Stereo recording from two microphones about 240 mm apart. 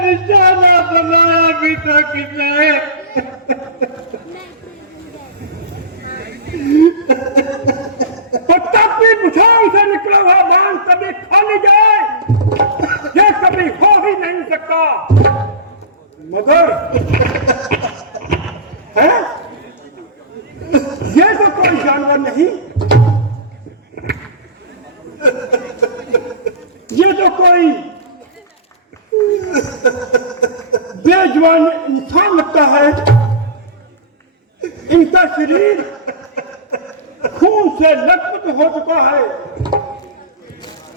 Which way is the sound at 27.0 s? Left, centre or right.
Right.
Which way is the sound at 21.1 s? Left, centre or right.
Right.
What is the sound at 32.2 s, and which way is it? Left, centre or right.
A man's voice, right.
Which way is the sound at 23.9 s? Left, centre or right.
Right.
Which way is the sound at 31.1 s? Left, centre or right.
Right.